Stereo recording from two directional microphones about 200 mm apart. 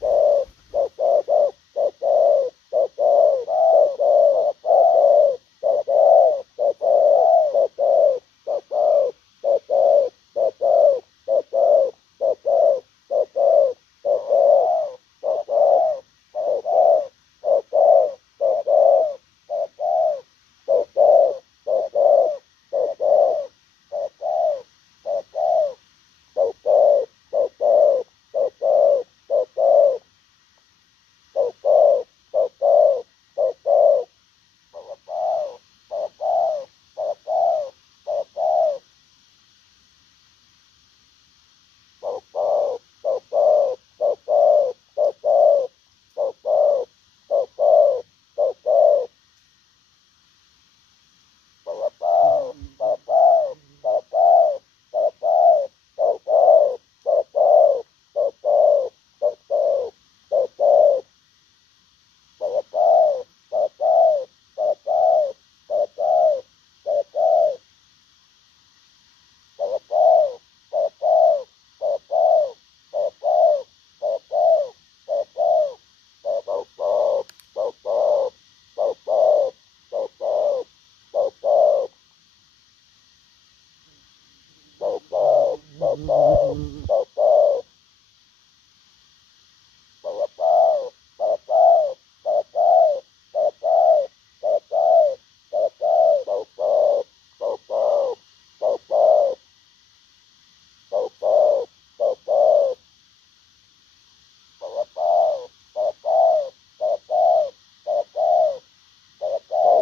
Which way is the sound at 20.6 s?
10° left (ahead or behind).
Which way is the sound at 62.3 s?
20° left (ahead or behind).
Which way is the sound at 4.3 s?
15° left (ahead or behind).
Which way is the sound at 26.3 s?
Centre (ahead or behind).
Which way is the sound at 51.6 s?
20° left (ahead or behind).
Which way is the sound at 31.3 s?
5° left (ahead or behind).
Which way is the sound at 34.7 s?
15° left (ahead or behind).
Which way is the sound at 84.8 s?
Centre (ahead or behind).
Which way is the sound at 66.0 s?
15° left (ahead or behind).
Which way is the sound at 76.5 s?
5° left (ahead or behind).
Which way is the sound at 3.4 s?
15° left (ahead or behind).